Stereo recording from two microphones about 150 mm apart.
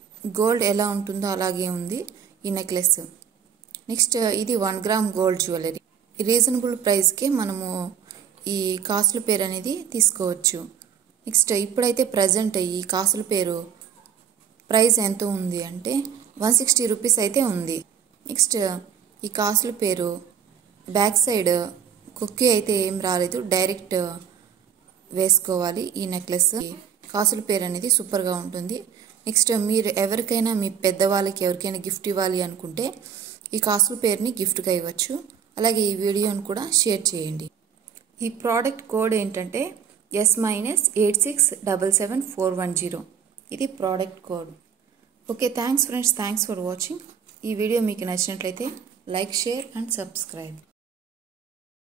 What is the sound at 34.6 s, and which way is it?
A woman's voice, 25° right (ahead or behind).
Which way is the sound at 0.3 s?
20° right (ahead or behind).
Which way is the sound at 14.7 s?
25° right (ahead or behind).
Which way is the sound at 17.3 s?
15° right (ahead or behind).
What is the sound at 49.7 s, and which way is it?
A woman's voice, 10° right (ahead or behind).